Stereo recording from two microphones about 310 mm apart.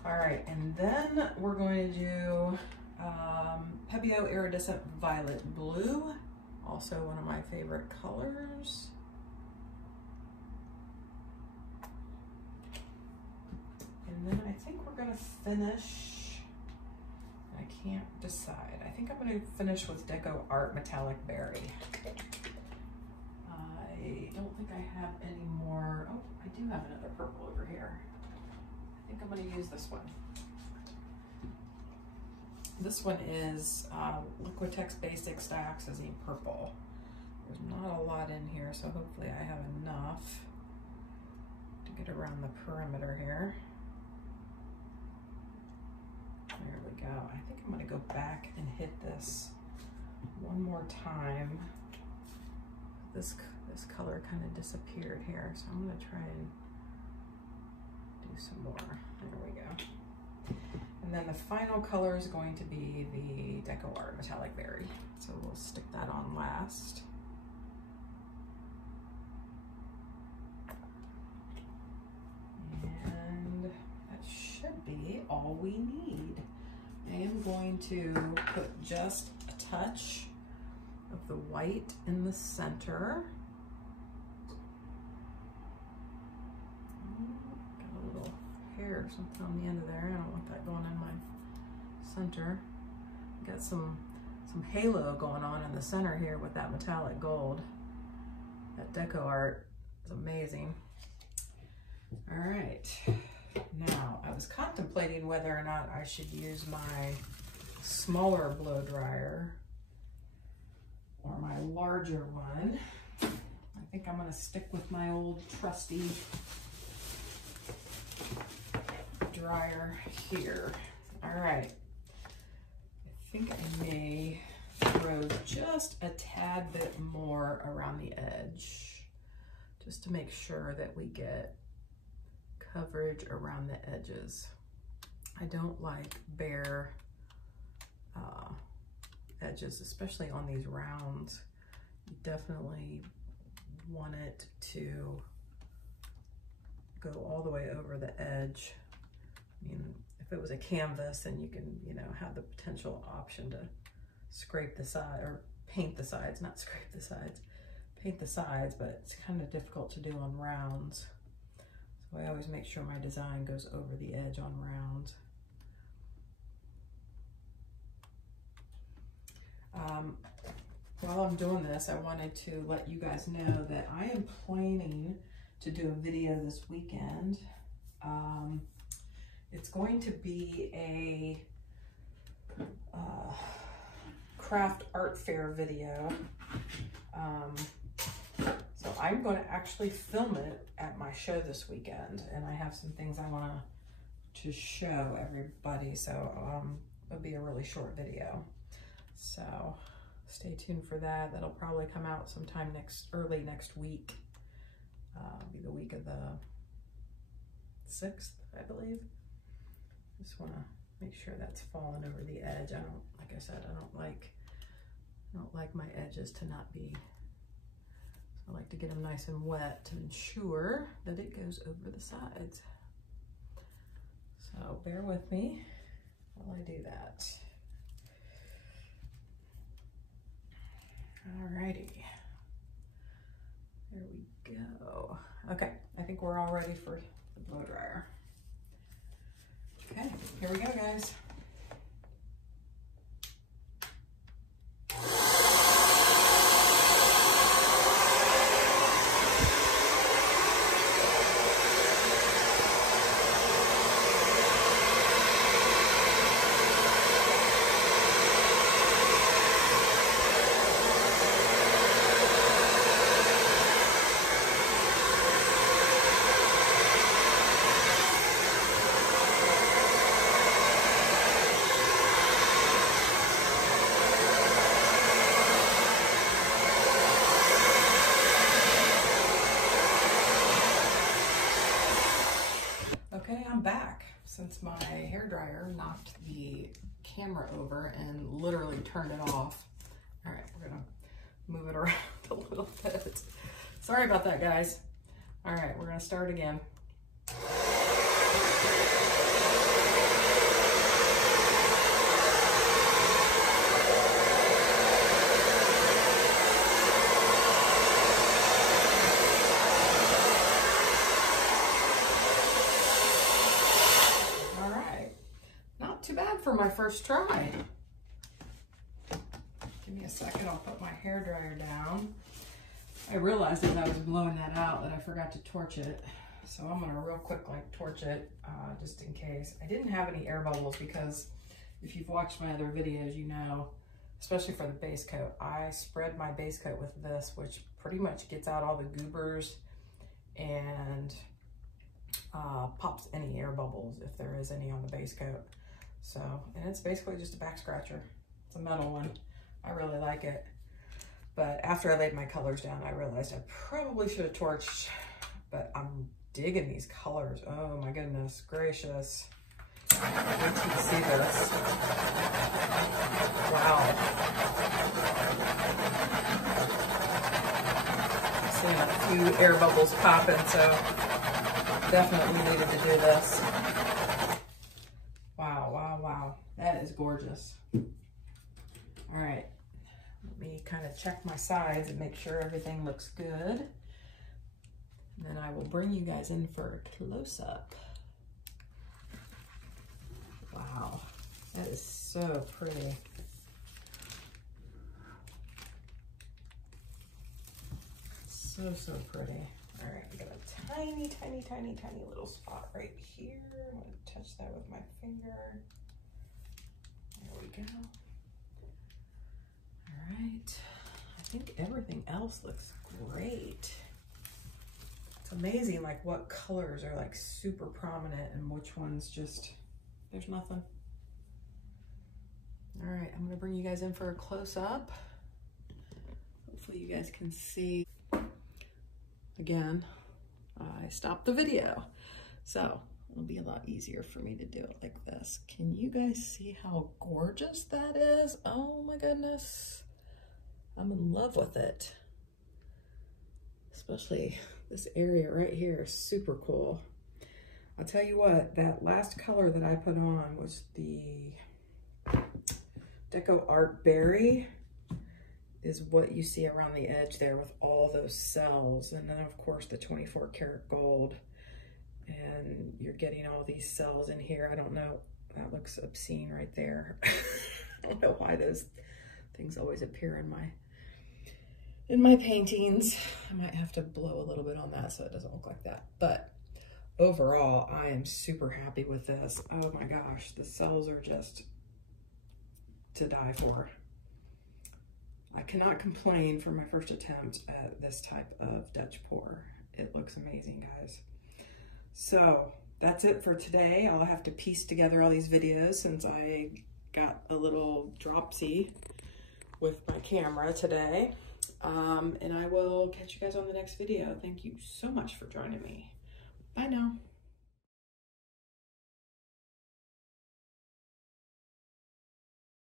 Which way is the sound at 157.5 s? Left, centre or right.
Centre.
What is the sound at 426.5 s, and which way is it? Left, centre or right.
Speech, left.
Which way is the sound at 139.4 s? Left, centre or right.
Centre.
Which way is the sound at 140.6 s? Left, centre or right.
Centre.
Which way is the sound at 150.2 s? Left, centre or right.
Centre.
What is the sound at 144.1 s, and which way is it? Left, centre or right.
Speech, centre.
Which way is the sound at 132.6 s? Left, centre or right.
Centre.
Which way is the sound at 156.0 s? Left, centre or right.
Centre.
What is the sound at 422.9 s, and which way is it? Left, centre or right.
Speech, centre.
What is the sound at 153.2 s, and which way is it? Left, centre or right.
Speech, centre.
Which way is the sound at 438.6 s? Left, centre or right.
Left.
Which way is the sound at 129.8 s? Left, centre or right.
Centre.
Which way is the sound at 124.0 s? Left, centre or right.
Centre.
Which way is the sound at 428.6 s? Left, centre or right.
Centre.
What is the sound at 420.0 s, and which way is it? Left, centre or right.
Speech, left.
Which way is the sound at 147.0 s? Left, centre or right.
Centre.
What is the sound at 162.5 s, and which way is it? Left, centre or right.
Speech, centre.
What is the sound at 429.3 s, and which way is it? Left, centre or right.
A woman's voice, centre.